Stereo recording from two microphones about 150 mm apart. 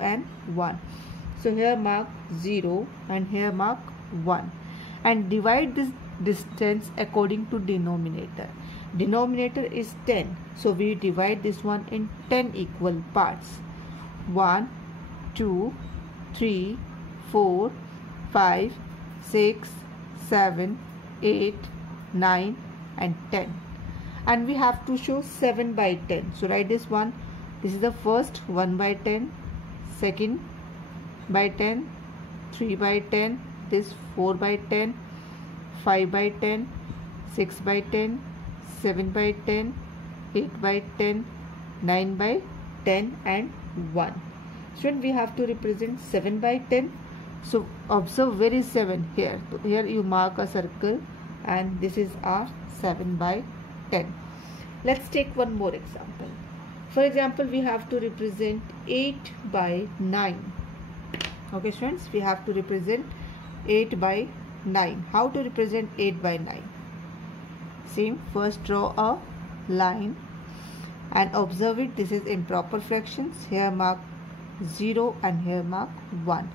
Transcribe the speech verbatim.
and one. So here mark zero and here mark one, and divide this distance according to denominator. Denominator is ten, so we divide this one in ten equal parts. one, two, three, four, five, six, seven, eight, nine and ten. And we have to show seven by ten. So write this one. This is the first one by ten, second by ten, three by ten, this four by ten, five by ten, six by ten, seven by ten, eight by ten, nine by ten and one. So we have to represent seven by ten. So observe where is seven here. So here you mark a circle and this is our seven by ten. Let's take one more example. For example, we have to represent eight by nine. Okay students, we have to represent eight by nine. How to represent eight by nine? Same, first draw a line and observe it. This is improper fractions. Here mark zero and here mark one.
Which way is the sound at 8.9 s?
45° left (ahead or behind).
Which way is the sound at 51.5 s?
65° left (ahead or behind).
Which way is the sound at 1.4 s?
65° left (ahead or behind).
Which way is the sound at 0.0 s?
40° left (ahead or behind).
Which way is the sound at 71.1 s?
45° left (ahead or behind).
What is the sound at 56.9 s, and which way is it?
A woman's voice, 75° left (ahead or behind).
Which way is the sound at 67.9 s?
45° left (ahead or behind).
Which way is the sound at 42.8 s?
65° left (ahead or behind).